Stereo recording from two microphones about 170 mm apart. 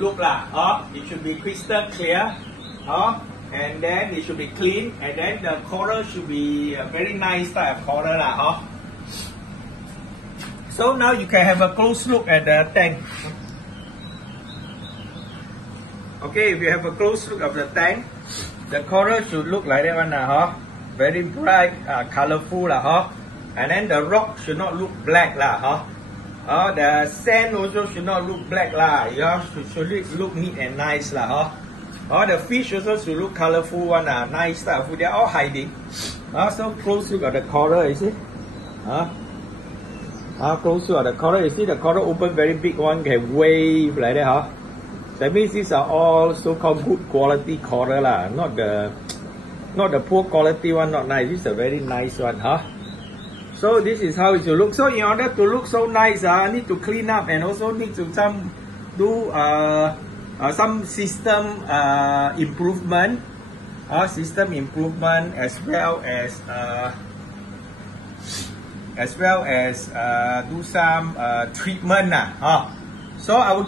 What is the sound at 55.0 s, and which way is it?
Speech, 10° left (ahead or behind).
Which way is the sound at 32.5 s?
Centre (ahead or behind).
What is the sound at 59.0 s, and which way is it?
Speech, centre (ahead or behind).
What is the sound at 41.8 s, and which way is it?
A man's voice, centre (ahead or behind).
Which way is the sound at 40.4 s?
5° left (ahead or behind).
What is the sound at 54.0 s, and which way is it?
A man's voice, 30° left (ahead or behind).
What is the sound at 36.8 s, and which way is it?
A man's voice, centre (ahead or behind).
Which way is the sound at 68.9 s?
Centre (ahead or behind).